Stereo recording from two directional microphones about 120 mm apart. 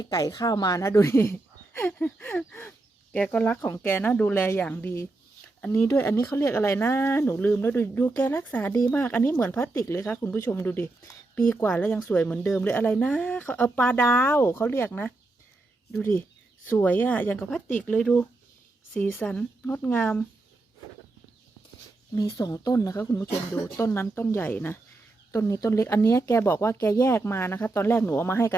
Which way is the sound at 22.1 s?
35° left (ahead or behind).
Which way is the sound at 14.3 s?
20° left (ahead or behind).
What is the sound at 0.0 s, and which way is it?
Speech, 30° left (ahead or behind).